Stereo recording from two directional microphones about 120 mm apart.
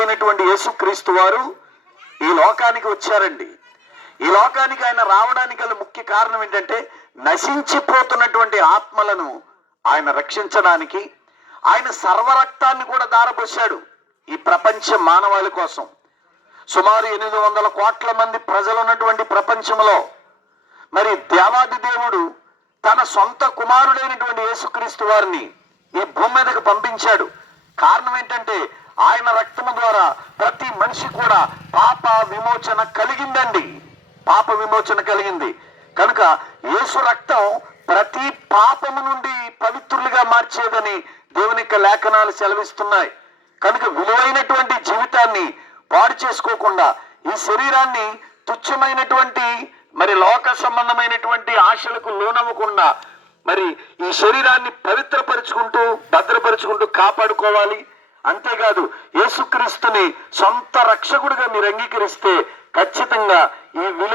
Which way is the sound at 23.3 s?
5° right (ahead or behind).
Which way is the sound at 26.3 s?
5° right (ahead or behind).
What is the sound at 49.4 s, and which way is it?
A man's voice, 5° right (ahead or behind).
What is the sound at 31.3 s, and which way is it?
Speech, 5° right (ahead or behind).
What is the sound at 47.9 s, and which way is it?
Speech, 40° right (ahead or behind).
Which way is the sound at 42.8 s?
5° right (ahead or behind).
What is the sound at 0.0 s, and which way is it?
A man's voice, centre (ahead or behind).